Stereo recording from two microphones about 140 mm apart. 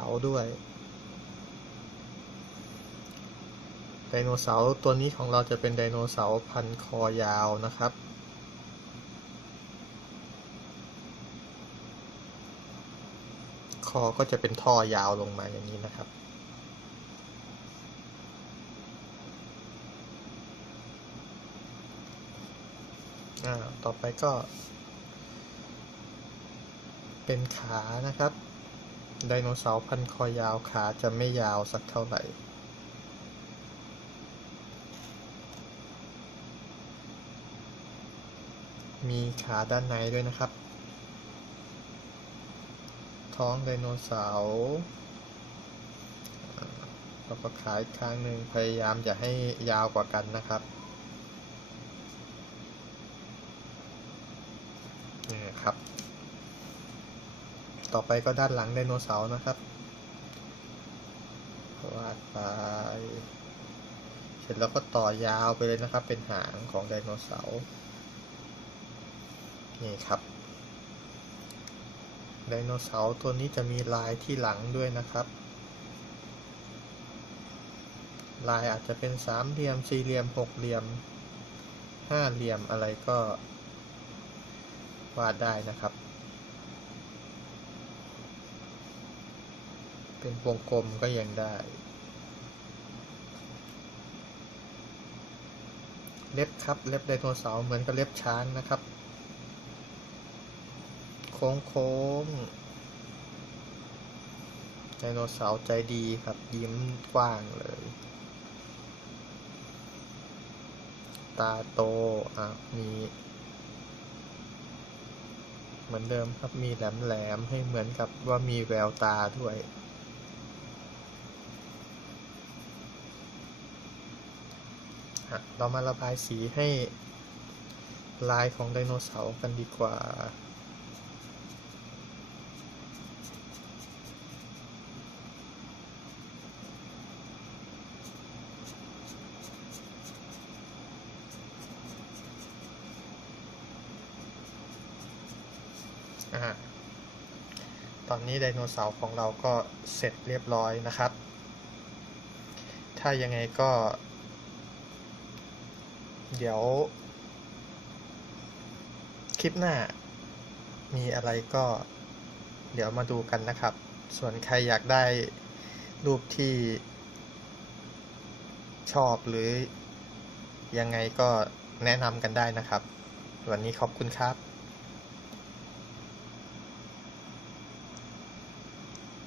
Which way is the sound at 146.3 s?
25° right (ahead or behind).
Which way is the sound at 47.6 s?
40° right (ahead or behind).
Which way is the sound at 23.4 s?
35° right (ahead or behind).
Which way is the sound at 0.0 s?
35° right (ahead or behind).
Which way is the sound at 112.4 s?
35° right (ahead or behind).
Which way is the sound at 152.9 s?
5° right (ahead or behind).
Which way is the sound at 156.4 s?
10° right (ahead or behind).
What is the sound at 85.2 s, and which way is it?
Speech, 40° right (ahead or behind).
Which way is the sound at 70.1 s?
40° right (ahead or behind).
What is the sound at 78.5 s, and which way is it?
Speech, 40° right (ahead or behind).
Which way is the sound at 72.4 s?
35° right (ahead or behind).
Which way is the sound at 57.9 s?
40° right (ahead or behind).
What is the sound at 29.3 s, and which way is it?
Speech, 40° right (ahead or behind).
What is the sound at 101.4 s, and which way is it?
Speech, 40° right (ahead or behind).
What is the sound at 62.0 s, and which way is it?
Mantra, 45° right (ahead or behind).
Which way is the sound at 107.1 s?
35° right (ahead or behind).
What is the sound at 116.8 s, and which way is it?
Speech, 35° right (ahead or behind).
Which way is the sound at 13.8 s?
45° right (ahead or behind).